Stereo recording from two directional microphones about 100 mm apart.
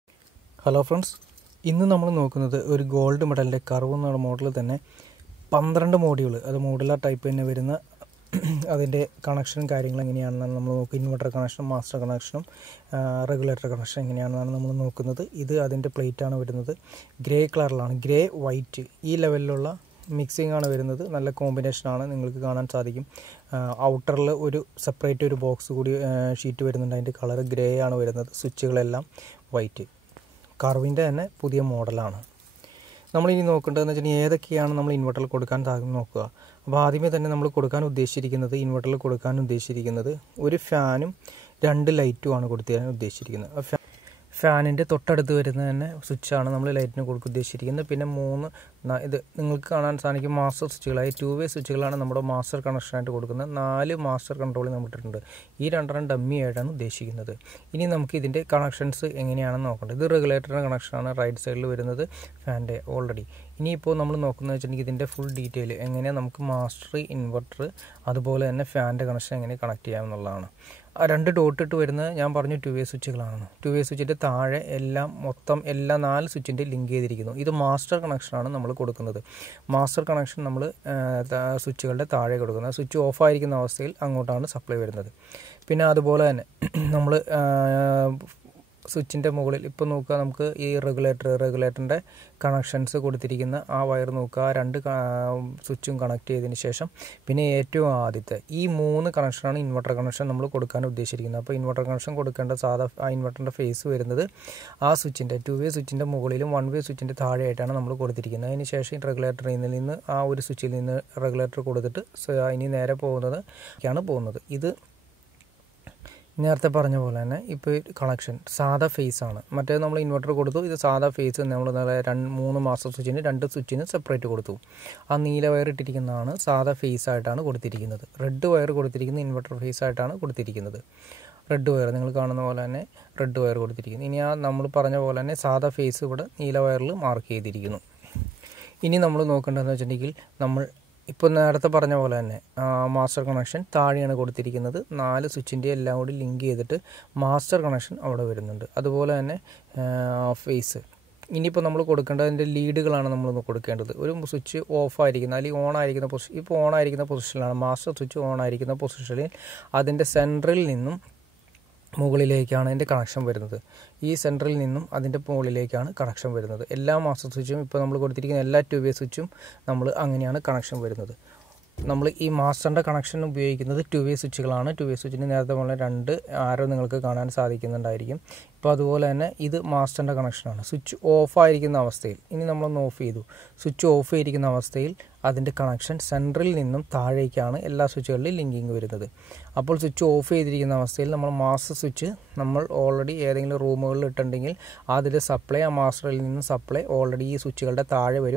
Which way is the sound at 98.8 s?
20° right (ahead or behind).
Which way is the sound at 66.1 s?
10° right (ahead or behind).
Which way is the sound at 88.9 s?
30° right (ahead or behind).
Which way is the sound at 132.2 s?
30° right (ahead or behind).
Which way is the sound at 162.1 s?
25° right (ahead or behind).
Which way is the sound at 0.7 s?
45° right (ahead or behind).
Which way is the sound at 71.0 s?
30° right (ahead or behind).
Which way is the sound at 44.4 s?
30° right (ahead or behind).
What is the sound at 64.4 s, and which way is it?
Speech, 30° right (ahead or behind).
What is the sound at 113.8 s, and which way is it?
Speech, 30° right (ahead or behind).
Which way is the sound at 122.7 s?
30° right (ahead or behind).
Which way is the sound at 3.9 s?
30° right (ahead or behind).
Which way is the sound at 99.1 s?
35° right (ahead or behind).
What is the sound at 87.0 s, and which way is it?
Speech, 35° right (ahead or behind).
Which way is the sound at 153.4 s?
35° right (ahead or behind).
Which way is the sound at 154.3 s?
25° right (ahead or behind).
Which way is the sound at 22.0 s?
25° right (ahead or behind).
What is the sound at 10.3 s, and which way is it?
Speech, 25° right (ahead or behind).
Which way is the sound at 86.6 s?
20° right (ahead or behind).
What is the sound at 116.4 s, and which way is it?
Speech, 35° right (ahead or behind).